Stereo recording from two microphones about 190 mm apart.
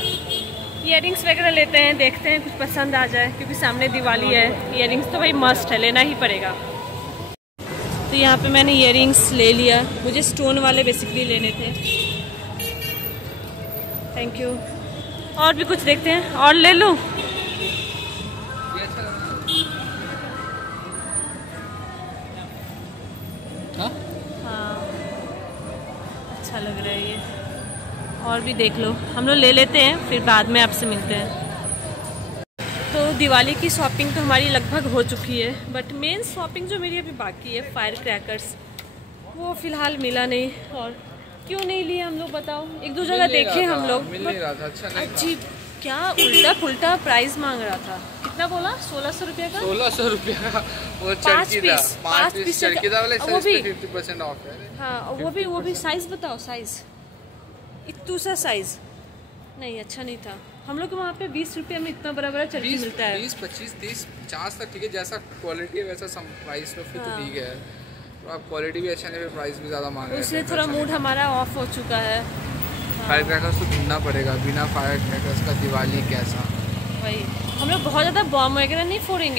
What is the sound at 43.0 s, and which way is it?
Speech, 15° left (ahead or behind).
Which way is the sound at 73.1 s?
10° right (ahead or behind).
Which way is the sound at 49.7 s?
30° right (ahead or behind).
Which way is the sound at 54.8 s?
10° left (ahead or behind).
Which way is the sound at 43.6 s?
10° left (ahead or behind).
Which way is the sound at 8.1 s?
25° left (ahead or behind).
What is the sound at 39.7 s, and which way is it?
Speech, 10° left (ahead or behind).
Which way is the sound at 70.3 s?
10° left (ahead or behind).